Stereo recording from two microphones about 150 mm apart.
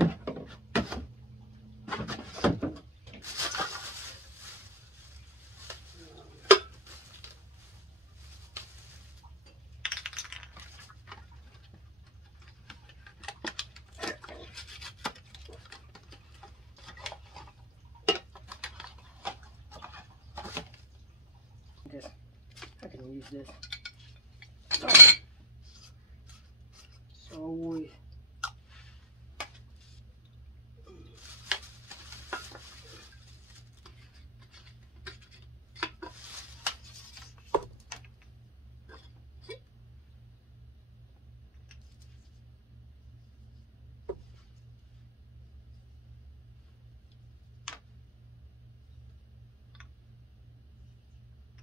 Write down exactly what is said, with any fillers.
I can use this. So, so we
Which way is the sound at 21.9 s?
10° left (ahead or behind).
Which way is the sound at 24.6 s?
15° right (ahead or behind).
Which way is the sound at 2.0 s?
10° right (ahead or behind).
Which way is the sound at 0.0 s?
10° right (ahead or behind).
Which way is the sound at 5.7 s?
15° right (ahead or behind).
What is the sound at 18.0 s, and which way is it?
Tick-tock, 10° right (ahead or behind).